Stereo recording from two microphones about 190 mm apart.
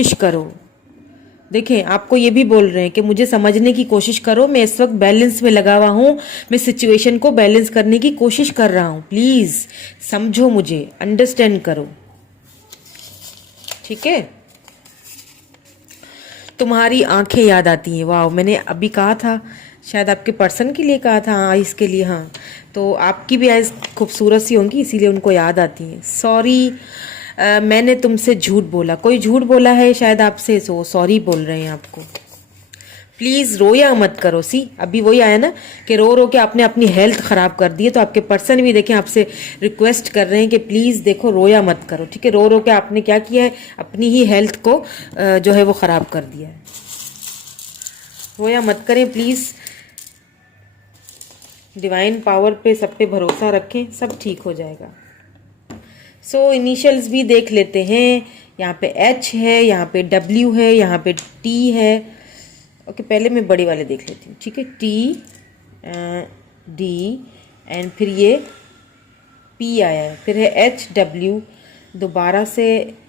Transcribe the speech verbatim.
कोशिश करो। देखें, आपको ये भी बोल रहे हैं कि मुझे समझने की कोशिश करो, मैं इस वक्त बैलेंस में लगा हुआ हूँ, मैं सिचुएशन को बैलेंस करने की कोशिश कर रहा हूँ, प्लीज समझो मुझे, अंडरस्टैंड करो। ठीक है, तुम्हारी आंखें याद आती हैं। वाह, मैंने अभी कहा था, शायद आपके पर्सन के लिए कहा था, आइस के लिए। हाँ, तो आपकी भी आइस खूबसूरत सी होंगी, इसीलिए उनको याद आती हैं। सॉरी, Uh, मैंने तुमसे झूठ बोला, कोई झूठ बोला है शायद आपसे, सो सॉरी बोल रहे हैं आपको। प्लीज रोया मत करो। सी, अभी वही आया ना कि रो रो के आपने अपनी हेल्थ खराब कर दी है, तो आपके पर्सन भी देखें आपसे रिक्वेस्ट कर रहे हैं कि प्लीज देखो रोया मत करो। ठीक है, रो रो के आपने क्या किया है, अपनी ही हेल्थ को जो है वो खराब कर दिया है। रोया मत करें प्लीज, डिवाइन पावर पे सब पे भरोसा रखें, सब ठीक हो जाएगा। सो so, इनिशियल्स भी देख लेते हैं। यहाँ पे एच है, यहाँ पे डब्ल्यू है, यहाँ पे टी है। ओके okay, पहले मैं बड़े वाले देख लेती हूँ। ठीक है, टी, डी एंड फिर ये पी आया है, फिर है एच डब्ल्यू, दोबारा से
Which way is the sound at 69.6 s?
50° left (ahead or behind).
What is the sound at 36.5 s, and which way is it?
Speech, 45° left (ahead or behind).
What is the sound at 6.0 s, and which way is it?
A woman's voice, 30° left (ahead or behind).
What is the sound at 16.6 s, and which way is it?
A woman's voice, 45° left (ahead or behind).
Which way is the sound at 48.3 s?
50° left (ahead or behind).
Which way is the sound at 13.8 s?
45° left (ahead or behind).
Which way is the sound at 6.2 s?
45° left (ahead or behind).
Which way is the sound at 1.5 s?
45° left (ahead or behind).